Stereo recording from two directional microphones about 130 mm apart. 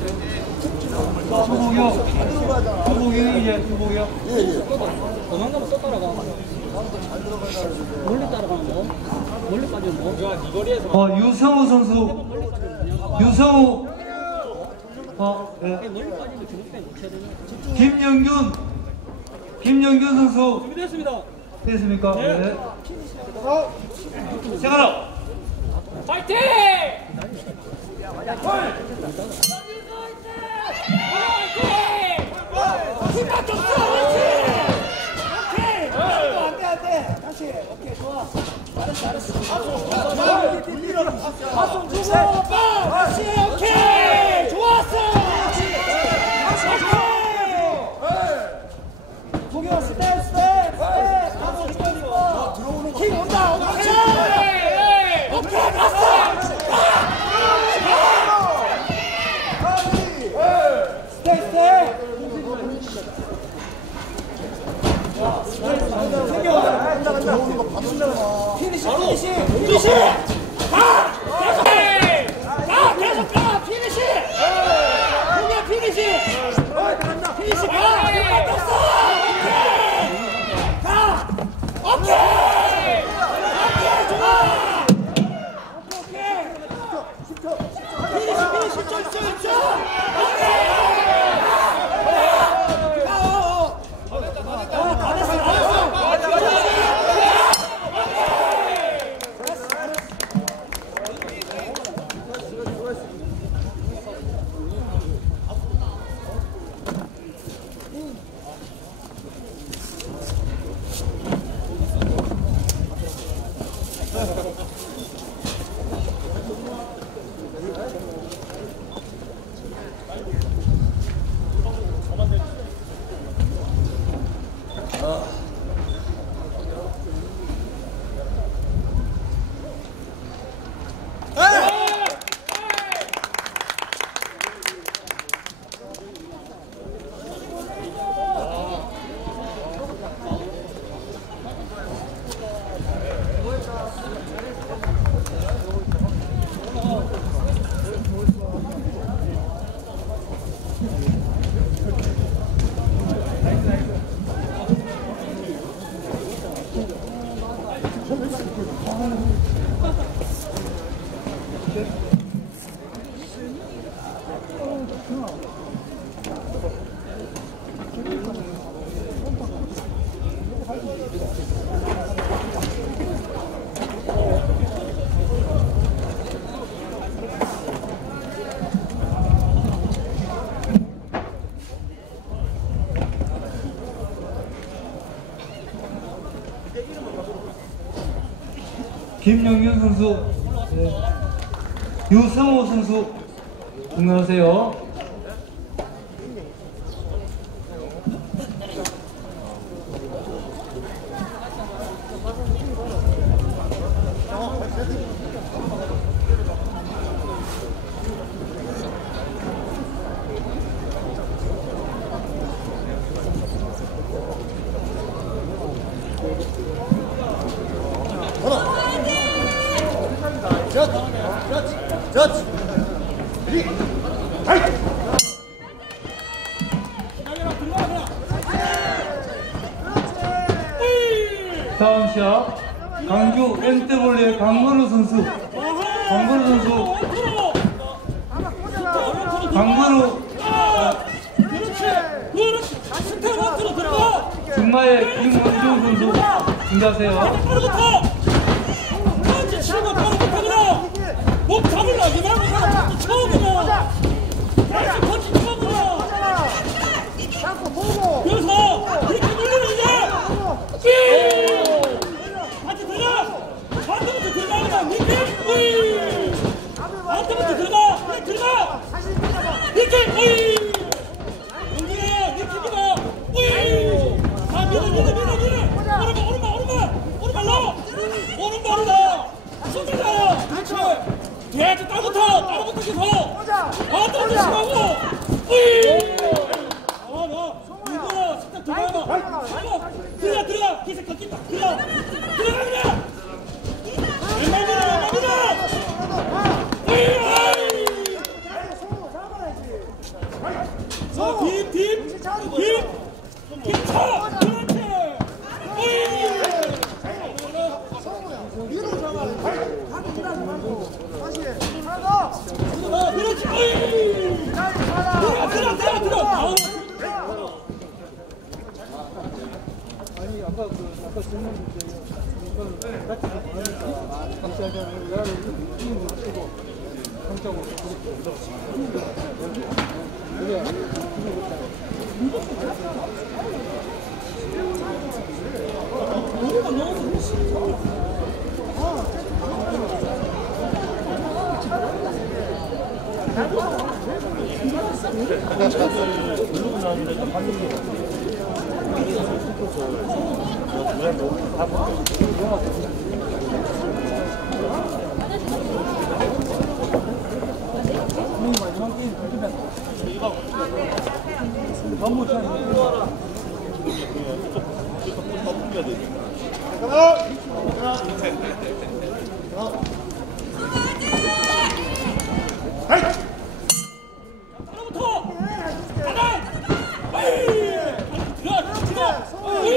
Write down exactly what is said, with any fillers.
두봉이요. 두봉이요 이제 두봉이요. 예예. 도망가면 또 따라가. 멀리 따라가는 거? 멀리 빠지는 거? 어 유성우 선수. 유성우. 어 예. 김영균. 김영균 선수. 준비됐습니다. 됐습니까? 네. 네. 세가라. 파이팅! 힘만 좀 써! 오케이! 안 돼, 안 돼! 다시! 오케이, 좋아! 잘했어, 잘했어! 가슴 주고! 다시! 오케이! 좋았어! 오케이! 동현, 스텝, 스텝! 가슴 주고 있고! 킥 온다! 오케이! 오케이! 갔어! 피니시 피니시 피니시 가! 계속 가! 계속 가! 피니시! 그냥 피니시! 피니시 가! 힘만 떴어! 오케이! 가! 오케이! 오케이! 좋아! 오케이 오케이! 피니시 피니시 십 초 십 초 십 초! 오케이! 김영균 선수, 네. 유성호 선수 등장하세요. 다음 시합 강주 엠더블유의 강건우 선수. 강건우 선수. 강건우. 중마의 김원중 선수 준비하세요. 몸 잡을 나게 말고 펀치 처음이야. 펀치 처음이야. 그래서 이렇게 눌리는 게 한테 들어가. 한테부터 들어가거나 이렇게 한테부터 들어가. 그냥 들어가. 이렇게 영진아 이렇게 기가 자 밀어 밀어 밀어 밀어 오른발 오른발 오른발 오른발 넣어. 오른발이다. 손들자. 그렇지. 계속 따붙어! 따붙어 계속! 반대로 조심하고! 으이! 나와 나와! 이거야! 식당 들어가봐! 들어가 들어가! 계속 걷겠다! 들어가! 들어가 그냥! 왼발 밀어! 왼발 밀어! 으이! 자 딥! 딥! 딥! 딥 쳐! 그렇지! 으이! 위로 잡아! 가도 일하지 말고! 그렇지! 들어! 들어! 들어! 들어! 아니 아까 그 아까 질문 주제에 같이 하니까 강자장을 나를 느낌으로 쓰고 강자고 그래 우리가 너무 훨씬 좋아.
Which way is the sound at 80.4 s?
50° right (ahead or behind).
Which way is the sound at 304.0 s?
50° right (ahead or behind).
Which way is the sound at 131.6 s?
55° right (ahead or behind).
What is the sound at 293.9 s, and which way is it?
Run, 35° right (ahead or behind).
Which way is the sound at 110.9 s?
40° right (ahead or behind).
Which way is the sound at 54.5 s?
65° right (ahead or behind).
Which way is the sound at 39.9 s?
55° right (ahead or behind).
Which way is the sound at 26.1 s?
60° right (ahead or behind).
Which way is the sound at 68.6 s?
50° right (ahead or behind).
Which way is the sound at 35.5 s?
60° right (ahead or behind).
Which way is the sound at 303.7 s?
50° right (ahead or behind).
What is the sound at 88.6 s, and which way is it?
Chatter, 55° right (ahead or behind).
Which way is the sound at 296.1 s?
20° right (ahead or behind).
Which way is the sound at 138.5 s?
65° right (ahead or behind).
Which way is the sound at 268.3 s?
45° right (ahead or behind).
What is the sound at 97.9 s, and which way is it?
Crowd, 55° right (ahead or behind).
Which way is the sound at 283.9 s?
45° right (ahead or behind).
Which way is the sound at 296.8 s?
45° right (ahead or behind).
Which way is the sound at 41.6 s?
45° right (ahead or behind).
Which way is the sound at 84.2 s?
50° right (ahead or behind).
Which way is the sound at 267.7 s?
40° right (ahead or behind).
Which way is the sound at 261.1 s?
45° right (ahead or behind).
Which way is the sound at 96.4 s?
55° right (ahead or behind).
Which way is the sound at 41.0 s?
40° right (ahead or behind).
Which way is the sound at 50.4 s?
50° right (ahead or behind).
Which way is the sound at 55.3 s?
45° right (ahead or behind).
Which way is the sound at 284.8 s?
40° right (ahead or behind).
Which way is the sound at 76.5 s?
25° right (ahead or behind).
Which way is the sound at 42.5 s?
45° right (ahead or behind).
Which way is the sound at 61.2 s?
60° right (ahead or behind).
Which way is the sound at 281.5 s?
45° right (ahead or behind).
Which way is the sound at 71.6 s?
55° right (ahead or behind).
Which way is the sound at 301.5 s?
50° right (ahead or behind).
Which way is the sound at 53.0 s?
45° right (ahead or behind).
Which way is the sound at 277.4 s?
45° right (ahead or behind).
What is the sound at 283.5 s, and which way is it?
Basketball bounce, 20° right (ahead or behind).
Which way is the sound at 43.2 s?
50° right (ahead or behind).